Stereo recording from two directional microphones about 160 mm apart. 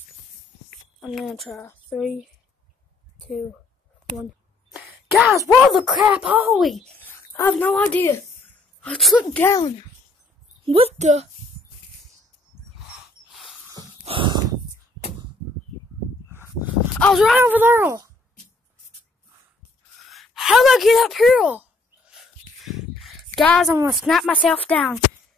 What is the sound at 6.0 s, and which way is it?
A woman's voice, 10° right (ahead or behind).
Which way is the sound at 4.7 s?
5° right (ahead or behind).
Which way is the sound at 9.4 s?
15° left (ahead or behind).